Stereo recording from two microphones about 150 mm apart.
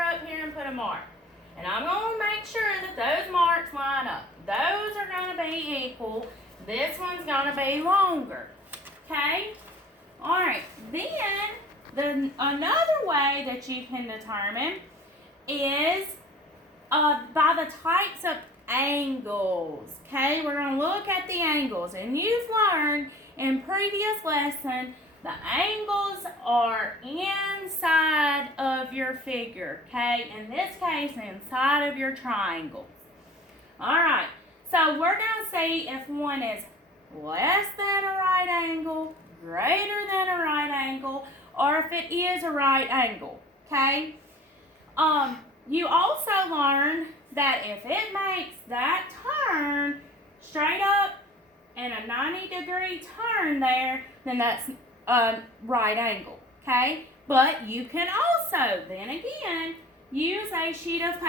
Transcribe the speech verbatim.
up here and put a mark. And I'm going to make sure that those marks line up. Those are going to be equal. This one's going to be longer. Okay? Alright. Then, the, another way that you can determine is uh, by the types of angles. Okay? We're going to look at the angles. And you've learned in previous lesson the angles are inside of your figure, okay? In this case, inside of your triangles. Alright, so we're going to see if one is less than a right angle, greater than a right angle, or if it is a right angle, okay? Um, you also learned that if it makes that turn straight up and a ninety degree turn there, then that's a right angle, okay? But you can also, then again, use a sheet of paper.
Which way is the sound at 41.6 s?
15° right (ahead or behind).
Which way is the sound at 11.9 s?
25° right (ahead or behind).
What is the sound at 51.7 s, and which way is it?
A woman's voice, 10° right (ahead or behind).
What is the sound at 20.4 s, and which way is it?
A woman's voice, 15° right (ahead or behind).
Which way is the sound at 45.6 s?
10° right (ahead or behind).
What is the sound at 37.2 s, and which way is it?
A woman's voice, 20° right (ahead or behind).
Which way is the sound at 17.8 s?
15° right (ahead or behind).